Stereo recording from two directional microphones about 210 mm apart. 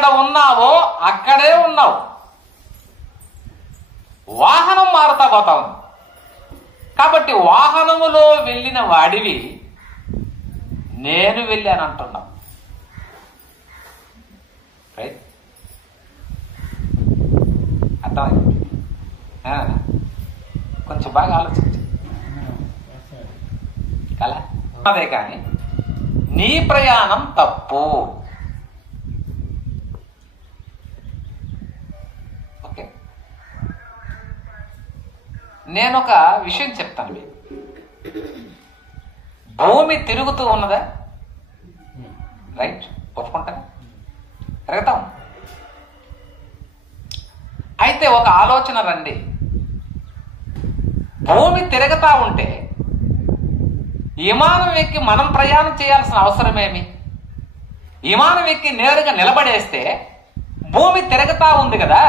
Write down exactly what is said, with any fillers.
ఉన్నావో అక్కడే ఉన్నావు. వాహనం మారుతా పోతా ఉంది. కాబట్టి వాహనములో వెళ్ళిన వాడివి నేను వెళ్ళాను అంటున్నావు. రైట్? అర్థమైంది? కొంచెం బాగా ఆలోచించు కలా. అదే కానీ నీ ప్రయాణం తప్పు. ఓకే, నేను ఒక విషయం చెప్తాను మీకు. భూమి తిరుగుతూ ఉన్నదా? రైట్, ఒప్పుకుంటారా? తిరుగుతాం. అయితే ఒక ఆలోచన రండి. భూమి తిరుగుతా ఉంటే విమానం ఎక్కి మనం ప్రయాణం చేయాల్సిన అవసరమేమి? విమానం ఎక్కి నేరుగా నిలబడేస్తే భూమి తిరుగుతా ఉంది కదా,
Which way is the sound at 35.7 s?
5° left (ahead or behind).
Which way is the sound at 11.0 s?
5° left (ahead or behind).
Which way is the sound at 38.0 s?
60° right (ahead or behind).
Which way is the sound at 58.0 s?
5° left (ahead or behind).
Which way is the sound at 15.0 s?
5° left (ahead or behind).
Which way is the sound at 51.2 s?
5° left (ahead or behind).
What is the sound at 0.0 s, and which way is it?
A man's voice, 5° left (ahead or behind).